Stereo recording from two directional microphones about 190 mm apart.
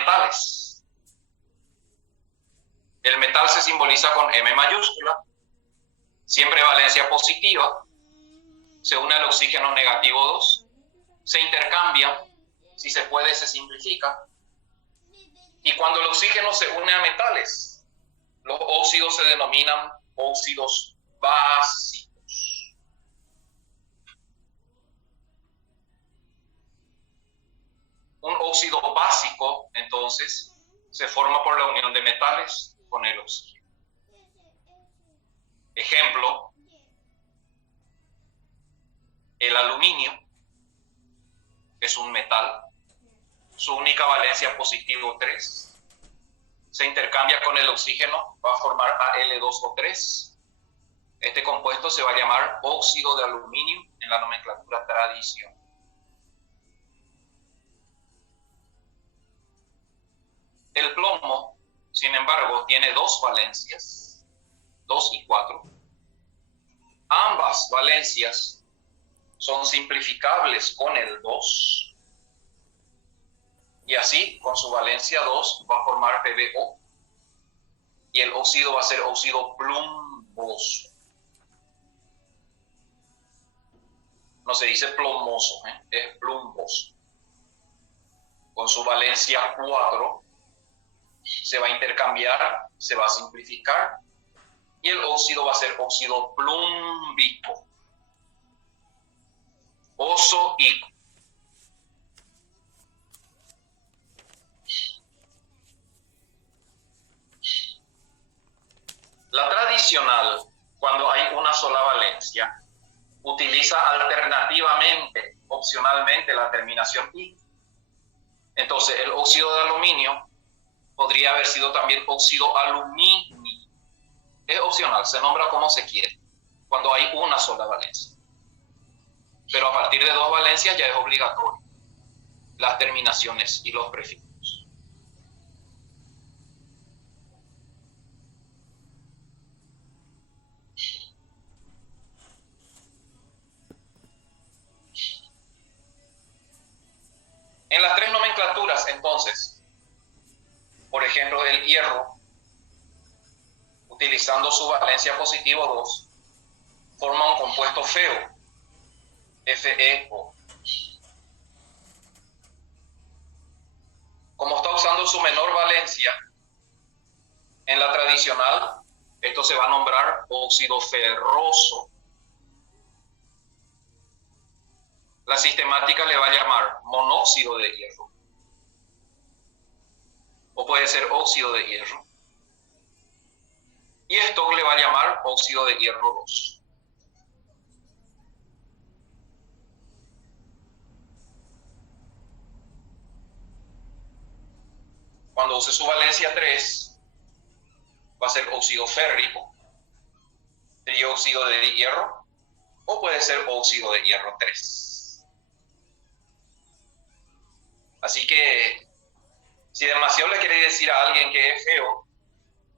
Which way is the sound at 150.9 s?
55° right (ahead or behind).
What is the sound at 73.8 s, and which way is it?
A man's voice, 60° right (ahead or behind).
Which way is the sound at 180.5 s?
60° right (ahead or behind).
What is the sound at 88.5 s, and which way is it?
A man's voice, 55° right (ahead or behind).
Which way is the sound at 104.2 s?
35° right (ahead or behind).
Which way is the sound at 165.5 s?
60° right (ahead or behind).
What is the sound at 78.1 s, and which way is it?
A man's voice, 60° right (ahead or behind).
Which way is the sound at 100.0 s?
60° right (ahead or behind).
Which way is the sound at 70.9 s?
60° right (ahead or behind).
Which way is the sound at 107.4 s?
55° right (ahead or behind).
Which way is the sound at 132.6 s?
60° right (ahead or behind).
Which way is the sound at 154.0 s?
55° right (ahead or behind).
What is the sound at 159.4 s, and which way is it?
Speech, 60° right (ahead or behind).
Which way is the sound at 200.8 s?
60° right (ahead or behind).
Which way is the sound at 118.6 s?
55° right (ahead or behind).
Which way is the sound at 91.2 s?
55° right (ahead or behind).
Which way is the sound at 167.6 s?
60° right (ahead or behind).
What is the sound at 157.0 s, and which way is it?
Speech, 60° right (ahead or behind).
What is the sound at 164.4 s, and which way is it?
A man's voice, 55° right (ahead or behind).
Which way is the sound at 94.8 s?
60° right (ahead or behind).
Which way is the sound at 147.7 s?
55° right (ahead or behind).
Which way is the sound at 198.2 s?
60° right (ahead or behind).